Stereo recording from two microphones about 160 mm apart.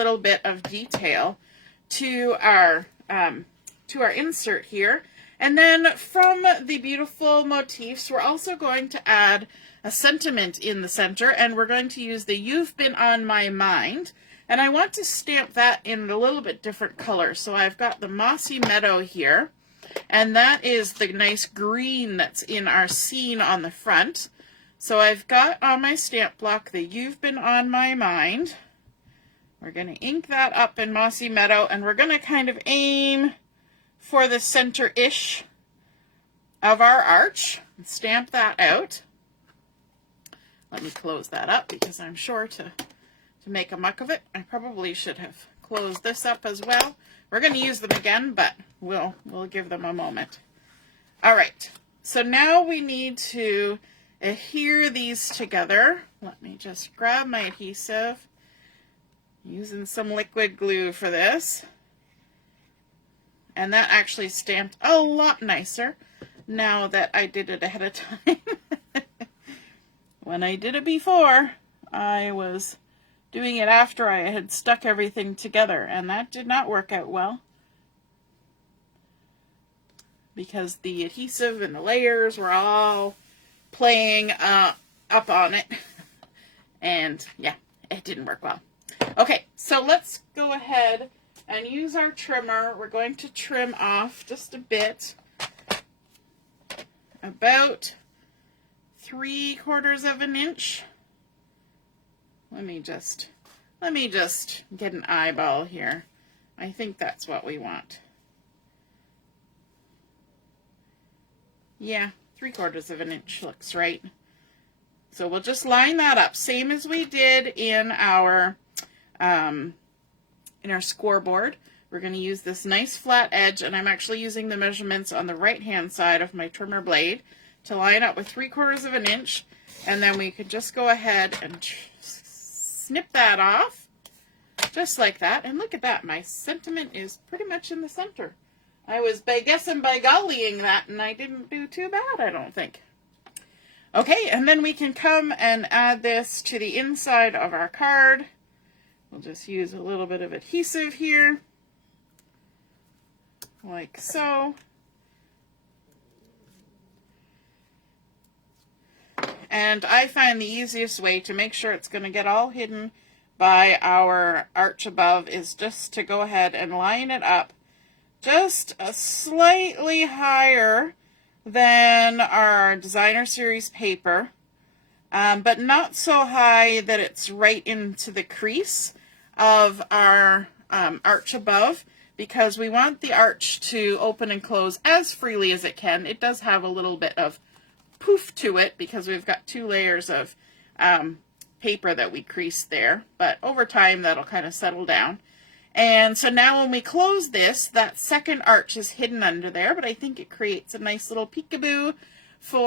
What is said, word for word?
little bit of detail to our um, to our insert here. And then from the beautiful motifs, we're also going to add a sentiment in the center, and we're going to use the "You've Been on My Mind." And I want to stamp that in a little bit different color. So I've got the Mossy Meadow here, and that is the nice green that's in our scene on the front. So I've got on my stamp block the "You've Been on My Mind." We're going to ink that up in Mossy Meadow, and we're going to kind of aim for the center-ish of our arch and stamp that out. Let me close that up because I'm sure to to make a muck of it. I probably should have closed this up as well. We're going to use them again, but we'll we'll give them a moment. All right, so now we need to adhere these together. Let me just grab my adhesive, using some liquid glue for this, and that actually stamped a lot nicer now that I did it ahead of time. When I did it before, I was doing it after I had stuck everything together, and that did not work out well because the adhesive and the layers were all playing uh, up on it, and yeah, it didn't work well. Okay, so let's go ahead and use our trimmer. We're going to trim off just a bit, about three quarters of an inch. Let me just, let me just get an eyeball here. I think that's what we want. Yeah, three quarters of an inch looks right. So we'll just line that up, same as we did in our, um, in our scoreboard. We're going to use this nice flat edge, and I'm actually using the measurements on the right-hand side of my trimmer blade to line up with three quarters of an inch, and then we could just go ahead and snip that off, just like that. And look at that, my sentiment is pretty much in the center. I was by guessing by gollying that, and I didn't do too bad, I don't think. Okay, and then we can come and add this to the inside of our card. We'll just use a little bit of adhesive here, like so. And I find the easiest way to make sure it's going to get all hidden by our arch above is just to go ahead and line it up just a slightly higher than our Designer Series paper, um, but not so high that it's right into the crease of our um, arch above, because we want the arch to open and close as freely as it can. It does have a little bit of poof to it because we've got two layers of um, paper that we creased there, but over time that'll kind of settle down. And so now when we close this, that second arch is hidden under there, but I think it creates a nice little peekaboo for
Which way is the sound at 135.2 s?
60° left (ahead or behind).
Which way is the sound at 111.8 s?
60° left (ahead or behind).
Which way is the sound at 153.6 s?
55° left (ahead or behind).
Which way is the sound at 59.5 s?
60° left (ahead or behind).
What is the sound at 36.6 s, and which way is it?
A woman's voice, 50° left (ahead or behind).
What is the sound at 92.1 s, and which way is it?
Speech, 65° left (ahead or behind).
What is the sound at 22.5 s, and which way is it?
A woman's voice, 60° left (ahead or behind).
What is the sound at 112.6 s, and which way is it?
Speech, 55° left (ahead or behind).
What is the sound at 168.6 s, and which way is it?
Speech, 50° left (ahead or behind).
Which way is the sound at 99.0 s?
60° left (ahead or behind).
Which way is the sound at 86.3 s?
65° left (ahead or behind).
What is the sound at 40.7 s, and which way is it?
A woman's voice, 60° left (ahead or behind).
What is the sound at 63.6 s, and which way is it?
Speech, 60° left (ahead or behind).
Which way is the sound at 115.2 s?
55° left (ahead or behind).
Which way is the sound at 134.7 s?
60° left (ahead or behind).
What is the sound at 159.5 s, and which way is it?
Speech, 60° left (ahead or behind).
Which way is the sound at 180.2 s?
60° left (ahead or behind).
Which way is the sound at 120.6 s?
60° left (ahead or behind).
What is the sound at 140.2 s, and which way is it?
Speech, 60° left (ahead or behind).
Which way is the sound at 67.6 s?
60° left (ahead or behind).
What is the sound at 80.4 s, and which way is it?
Speech, 50° left (ahead or behind).